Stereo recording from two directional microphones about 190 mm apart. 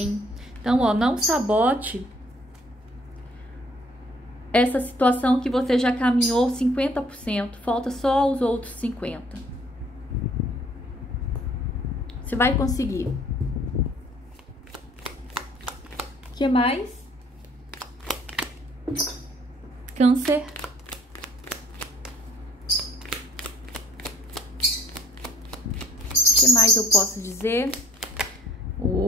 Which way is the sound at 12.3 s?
15° left (ahead or behind).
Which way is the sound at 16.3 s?
25° left (ahead or behind).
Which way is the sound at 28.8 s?
15° right (ahead or behind).